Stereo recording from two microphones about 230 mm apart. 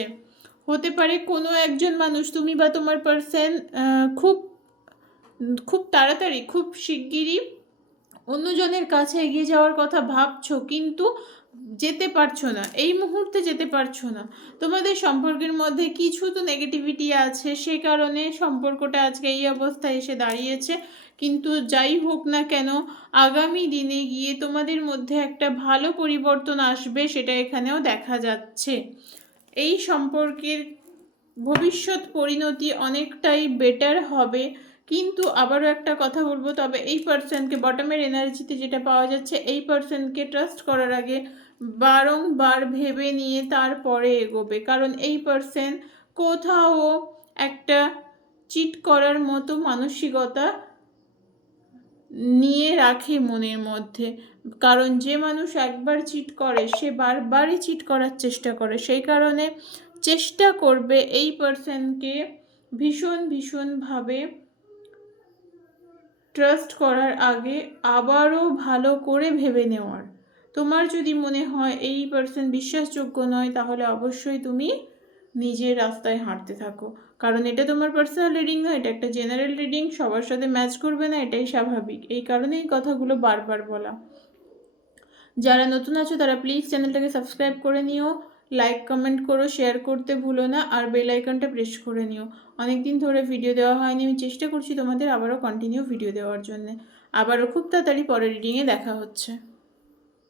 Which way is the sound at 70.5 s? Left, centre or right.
Right.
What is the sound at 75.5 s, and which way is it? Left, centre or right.
A woman's voice, right.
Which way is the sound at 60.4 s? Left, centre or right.
Right.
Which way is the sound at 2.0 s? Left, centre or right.
Right.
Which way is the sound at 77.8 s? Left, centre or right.
Right.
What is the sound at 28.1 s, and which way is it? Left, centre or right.
A woman's voice, right.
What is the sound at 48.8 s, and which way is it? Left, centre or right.
Speech, right.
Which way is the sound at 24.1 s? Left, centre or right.
Right.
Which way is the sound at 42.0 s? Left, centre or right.
Right.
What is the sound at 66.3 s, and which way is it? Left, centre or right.
A woman's voice, right.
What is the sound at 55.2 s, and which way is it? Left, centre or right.
Speech, right.